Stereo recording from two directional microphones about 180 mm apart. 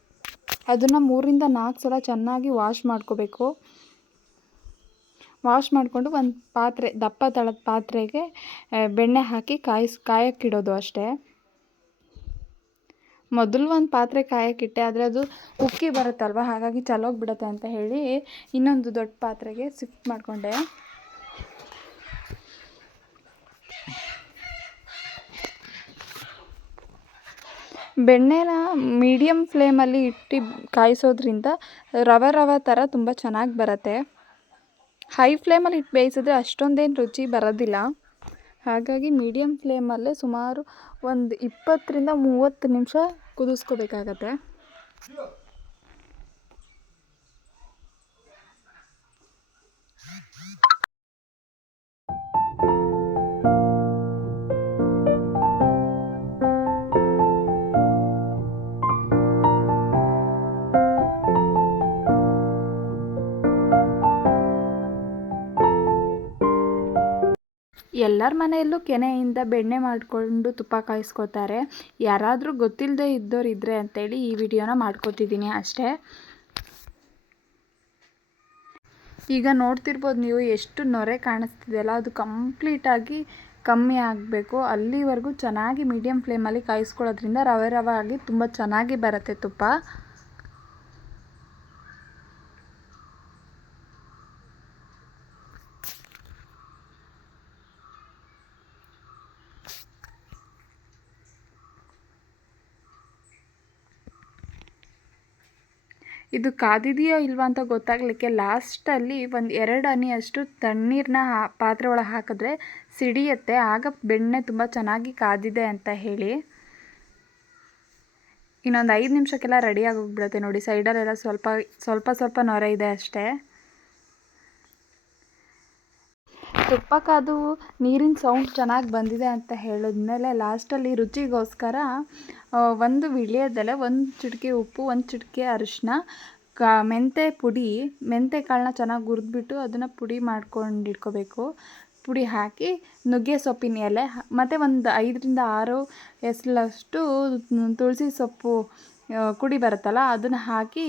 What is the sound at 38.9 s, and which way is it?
Speech, 20° left (ahead or behind).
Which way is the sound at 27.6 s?
Centre (ahead or behind).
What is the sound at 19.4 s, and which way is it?
A woman's voice, 5° right (ahead or behind).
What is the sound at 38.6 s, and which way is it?
Speech, 10° left (ahead or behind).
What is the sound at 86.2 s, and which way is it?
A woman's voice, 5° right (ahead or behind).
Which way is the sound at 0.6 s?
20° left (ahead or behind).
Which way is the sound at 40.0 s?
20° right (ahead or behind).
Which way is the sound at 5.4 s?
10° left (ahead or behind).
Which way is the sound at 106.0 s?
15° right (ahead or behind).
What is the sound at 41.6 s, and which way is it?
Speech, 5° left (ahead or behind).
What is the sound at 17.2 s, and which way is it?
A woman's voice, 20° right (ahead or behind).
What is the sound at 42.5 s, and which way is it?
A woman's voice, 5° right (ahead or behind).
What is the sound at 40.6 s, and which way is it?
Speech, 10° right (ahead or behind).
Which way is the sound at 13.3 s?
5° left (ahead or behind).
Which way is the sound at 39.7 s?
10° right (ahead or behind).